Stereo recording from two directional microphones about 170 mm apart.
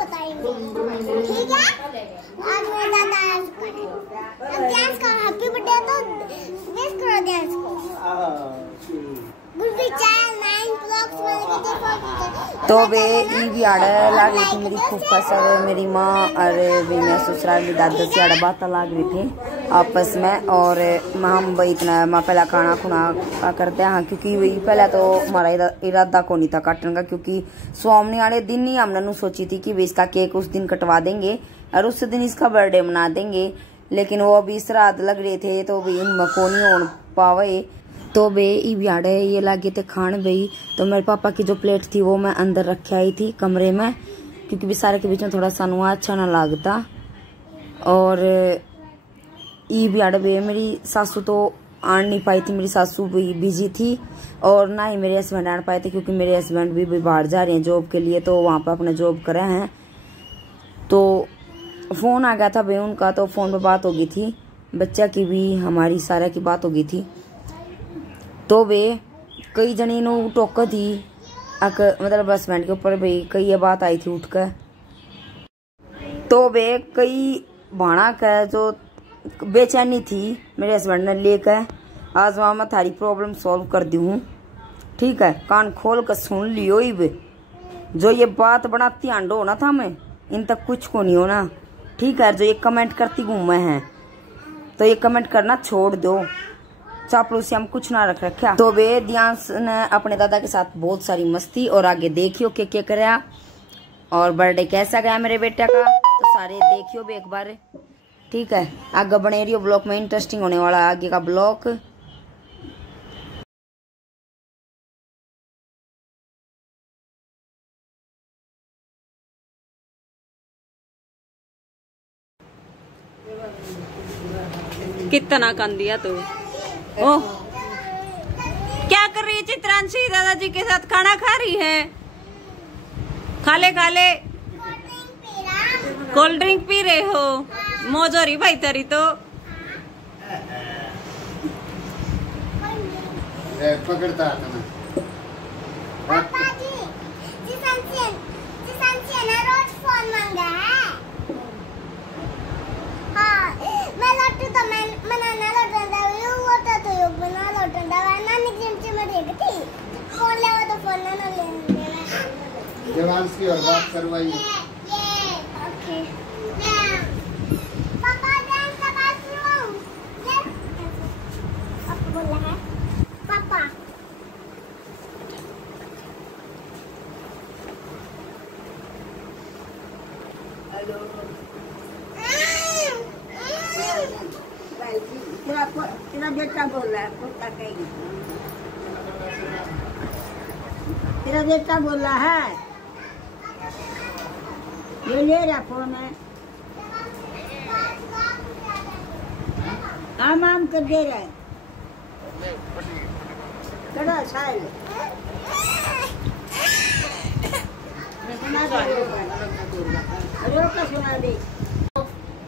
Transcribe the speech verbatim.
ठीक है, आज मेरा डांस करें। अब डांस करो, हैप्पी बर्थडे तो विश करो डांस को। गुड चाइल्ड नाइन ब्लॉक्स वाले तो बे ई आड़े लाग रही थी मेरी फूफा सब, मेरी माँ और मेरा ससुराल की दादा से आड़ा बात लाग रही थी आपस में। और हम भाई इतना माँ पहला खाना खुना करते हैं क्योंकि वही पहले तो हमारा इरादा को नहीं था काटने का, क्योंकि स्वामी वाले दिन ही हमने सोची थी कि इसका केक उस दिन कटवा देंगे और उस दिन इसका बर्थडे मना देंगे। लेकिन वो अभी इस रात लग रहे थे तो भाई उनमें को नहीं हो पावे तो बे ई बिहाड़े ये लगे थे खान भाई। तो मेरे पापा की जो प्लेट थी वो मैं अंदर रखे आई थी कमरे में, क्योंकि भी सारे के बीच में थोड़ा सनुआ अच्छा ना लगता। और ई बिहाड़े बे मेरी सासू तो आन नहीं पाई थी, मेरी सासू भी बिजी थी और ना ही मेरे हस्बैंड आन पाए थे, क्योंकि मेरे हस्बैंड भी, भी बाहर जा रहे हैं जॉब के लिए, तो वहाँ पर अपने जॉब करे हैं। तो फ़ोन आ गया था भाई उनका, तो फ़ोन पे बात हो गई थी, बच्चा की भी हमारी सारा की बात हो गई थी। तो वे कई जनी नो टोक थी अक मतलब हस्बैंड के ऊपर भाई कई ये बात आई थी उठ कर। तो वे कई भाणा का जो बेचैनी थी मेरे हस्बैंड ने लेकर, आज वहाँ मैं थारी प्रॉब्लम सॉल्व कर दी हूँ। ठीक है, कान खोल कर सुन लियो ही वे, जो ये बात बड़ा ध्यान होना था हमें, इन तक कुछ को नहीं होना। ठीक है, जो ये कमेंट करती घूमे हैं तो ये कमेंट करना छोड़ दो, चापलूसी हम कुछ ना रख रखा। तो वे दियांश ने अपने दादा के साथ बहुत सारी मस्ती, और आगे देखियो के क्या कराया और बर्थडे कैसा गया मेरे बेटे का, तो सारे देखियो भी एक बार। ठीक है, आगे बने रहियो ब्लॉग में, इंटरेस्टिंग होने वाला आगे का ब्लॉग। कितना कान दिया तो ओ क्या कर रही है चित्रांशी? दादाजी के साथ खाना खा रही है, खाले खाले कोल्ड ड्रिंक पी रहे हो, मौज हो रही भाई तेरी तो। पकड़ता था ना पापा जी, चित्रांशी चित्रांशी ने रोज फोन मांगा है। हाँ, मैं लट्टू तो मैं मनाना लौटंदा हूँ, वो तो तो योग बना लौटंदा है ना, निकल के मैं देखती फोन ले वो तो फोन ना ना ले जवान की और बात करवाई। ओके पापा डांस का बात सुनो, अब बोल रहा है पापा। हेलो तेरा बेटा बोल रहा है, पोता कहेगी तेरा बेटा बोल रहा है, ये ले रहा फोन है, आम आम कर दे रहा है, कड़ा साइल सुना दे, रोका सुना दे।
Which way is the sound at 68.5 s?
15° right (ahead or behind).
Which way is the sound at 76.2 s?
20° right (ahead or behind).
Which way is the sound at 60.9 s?
10° right (ahead or behind).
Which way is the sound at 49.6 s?
15° right (ahead or behind).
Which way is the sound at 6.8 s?
40° left (ahead or behind).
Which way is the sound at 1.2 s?
20° left (ahead or behind).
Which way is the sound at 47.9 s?
10° right (ahead or behind).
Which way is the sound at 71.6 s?
15° right (ahead or behind).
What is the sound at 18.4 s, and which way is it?
A woman's voice, 10° right (ahead or behind).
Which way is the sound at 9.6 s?
35° left (ahead or behind).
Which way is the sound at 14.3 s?
25° left (ahead or behind).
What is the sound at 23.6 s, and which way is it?
Speech, 25° right (ahead or behind).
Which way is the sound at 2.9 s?
35° left (ahead or behind).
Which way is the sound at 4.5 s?
35° left (ahead or behind).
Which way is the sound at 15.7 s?
20° right (ahead or behind).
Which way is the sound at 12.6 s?
20° right (ahead or behind).